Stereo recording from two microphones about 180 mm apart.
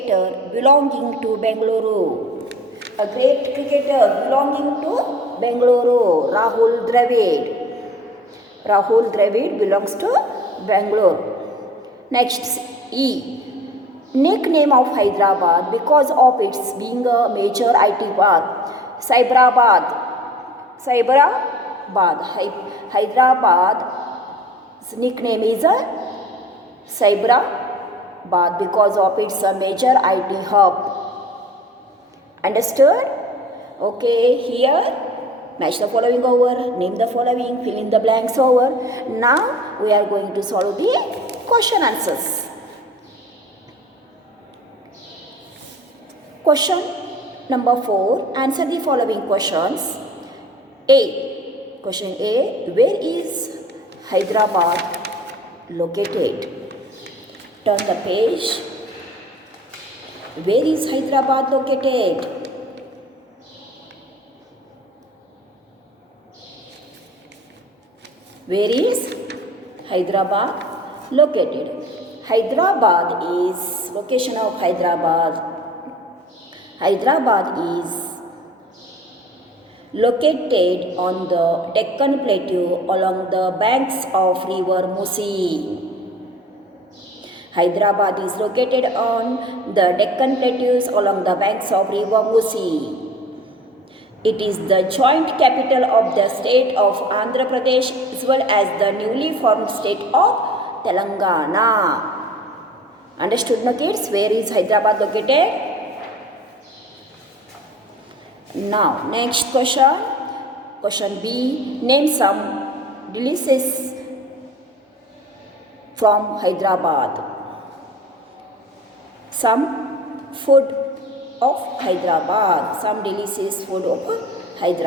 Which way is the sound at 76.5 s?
25° right (ahead or behind).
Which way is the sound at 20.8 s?
15° right (ahead or behind).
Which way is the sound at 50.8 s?
20° right (ahead or behind).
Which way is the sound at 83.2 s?
30° right (ahead or behind).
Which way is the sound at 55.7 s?
20° right (ahead or behind).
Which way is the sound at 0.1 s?
40° right (ahead or behind).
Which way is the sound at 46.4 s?
20° right (ahead or behind).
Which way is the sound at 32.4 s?
20° right (ahead or behind).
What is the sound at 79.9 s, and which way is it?
A woman's voice, 30° right (ahead or behind).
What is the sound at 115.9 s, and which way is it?
A woman's voice, 20° right (ahead or behind).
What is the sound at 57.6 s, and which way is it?
A woman's voice, 30° right (ahead or behind).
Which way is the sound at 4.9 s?
25° right (ahead or behind).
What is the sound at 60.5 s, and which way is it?
A woman's voice, 30° right (ahead or behind).